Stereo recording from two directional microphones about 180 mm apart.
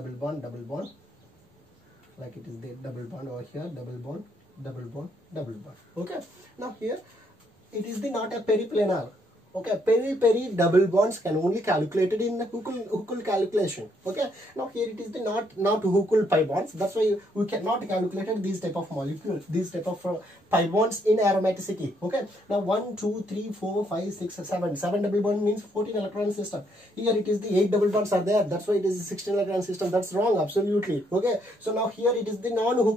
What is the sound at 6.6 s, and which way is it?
Speech, 15° right (ahead or behind).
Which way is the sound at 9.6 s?
10° right (ahead or behind).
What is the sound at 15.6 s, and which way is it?
Speech, 15° right (ahead or behind).